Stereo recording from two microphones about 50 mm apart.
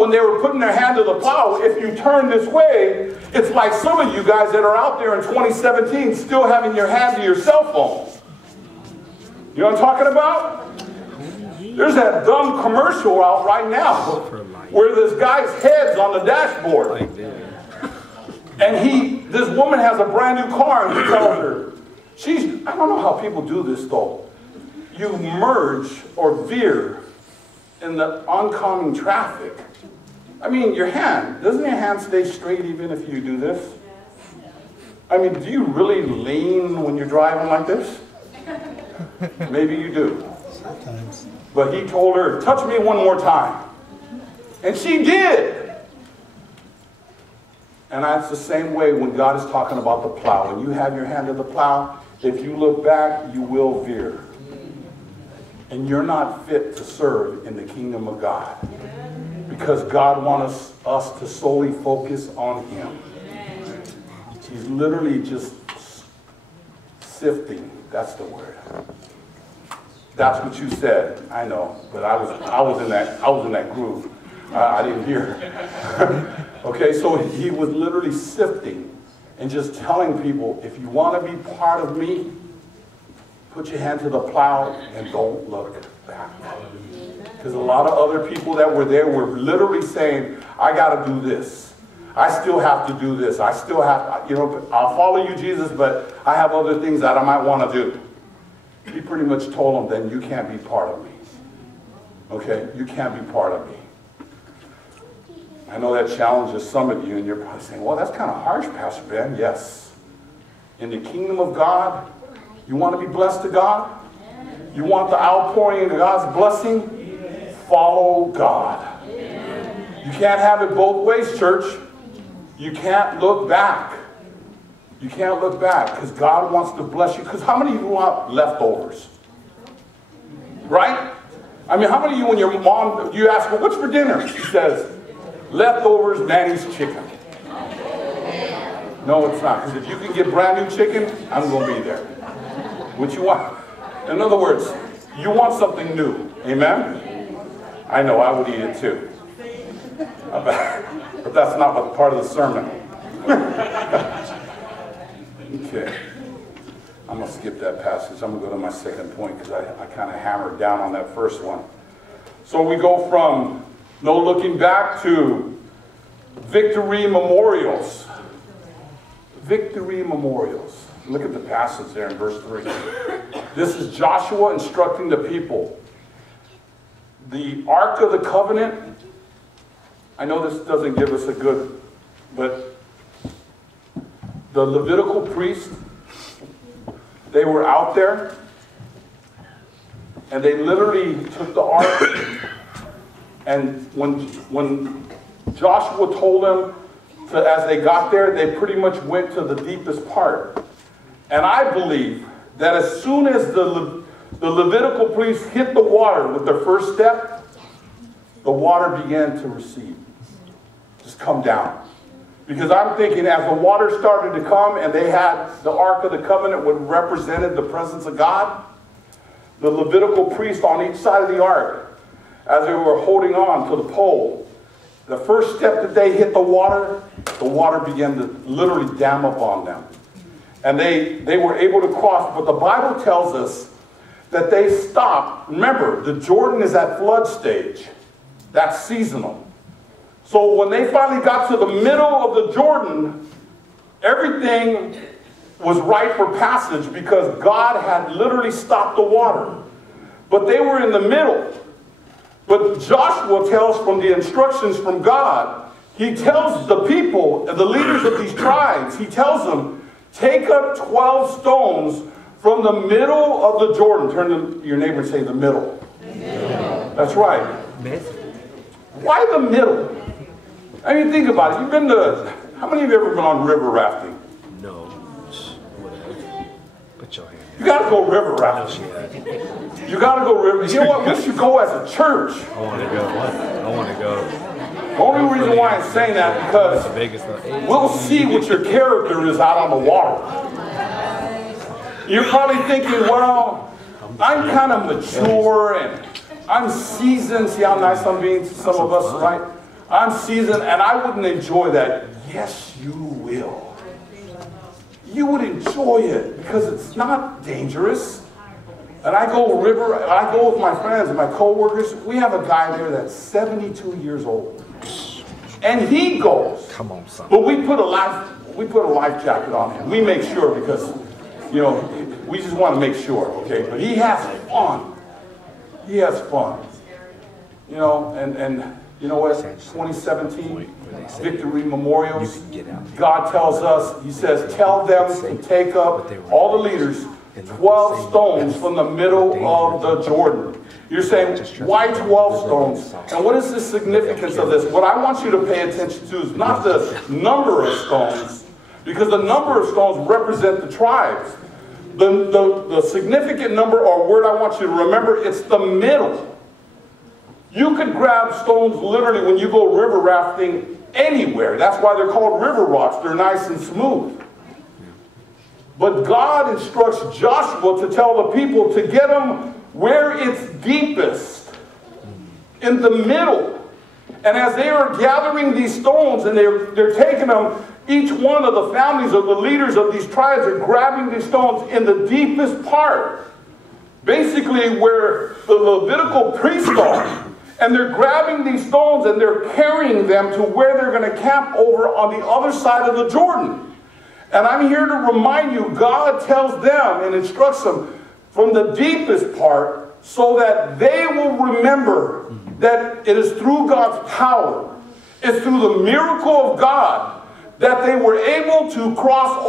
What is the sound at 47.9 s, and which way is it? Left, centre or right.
A man's voice, centre.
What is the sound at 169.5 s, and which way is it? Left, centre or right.
Speech, centre.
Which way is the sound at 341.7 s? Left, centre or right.
Centre.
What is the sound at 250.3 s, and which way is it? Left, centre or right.
Speech, centre.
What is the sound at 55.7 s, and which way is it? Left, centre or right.
A man's voice, centre.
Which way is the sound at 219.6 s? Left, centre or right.
Centre.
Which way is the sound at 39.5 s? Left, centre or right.
Centre.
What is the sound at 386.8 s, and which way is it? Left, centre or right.
A man's voice, centre.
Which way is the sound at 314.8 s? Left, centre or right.
Centre.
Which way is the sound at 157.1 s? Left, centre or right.
Centre.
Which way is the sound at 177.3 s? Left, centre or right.
Centre.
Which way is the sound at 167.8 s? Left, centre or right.
Centre.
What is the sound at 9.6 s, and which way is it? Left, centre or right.
A man's voice, centre.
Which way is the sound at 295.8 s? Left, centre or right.
Centre.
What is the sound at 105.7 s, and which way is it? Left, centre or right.
A man's voice, centre.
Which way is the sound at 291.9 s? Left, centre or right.
Centre.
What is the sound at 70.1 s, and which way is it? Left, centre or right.
A man's voice, centre.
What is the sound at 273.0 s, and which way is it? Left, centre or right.
A man's voice, centre.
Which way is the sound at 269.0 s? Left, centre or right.
Centre.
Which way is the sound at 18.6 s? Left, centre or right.
Centre.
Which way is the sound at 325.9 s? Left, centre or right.
Centre.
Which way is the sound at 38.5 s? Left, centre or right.
Centre.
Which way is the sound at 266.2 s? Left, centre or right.
Centre.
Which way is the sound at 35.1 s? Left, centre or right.
Centre.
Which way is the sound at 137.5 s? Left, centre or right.
Centre.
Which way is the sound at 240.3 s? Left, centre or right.
Centre.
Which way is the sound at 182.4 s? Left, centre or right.
Centre.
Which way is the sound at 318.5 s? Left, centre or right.
Centre.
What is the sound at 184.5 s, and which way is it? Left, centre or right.
A man's voice, centre.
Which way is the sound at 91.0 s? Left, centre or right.
Centre.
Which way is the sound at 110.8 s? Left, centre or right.
Centre.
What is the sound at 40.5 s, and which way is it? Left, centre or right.
Bow-wow, centre.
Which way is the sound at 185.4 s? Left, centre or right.
Centre.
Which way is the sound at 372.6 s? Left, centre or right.
Centre.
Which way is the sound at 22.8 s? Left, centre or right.
Centre.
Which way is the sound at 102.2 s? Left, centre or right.
Centre.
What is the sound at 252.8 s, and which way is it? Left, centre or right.
Speech, centre.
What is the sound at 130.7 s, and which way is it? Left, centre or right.
A man's voice, centre.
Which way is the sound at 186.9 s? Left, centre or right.
Left.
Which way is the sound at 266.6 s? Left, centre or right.
Centre.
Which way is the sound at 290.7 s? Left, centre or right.
Centre.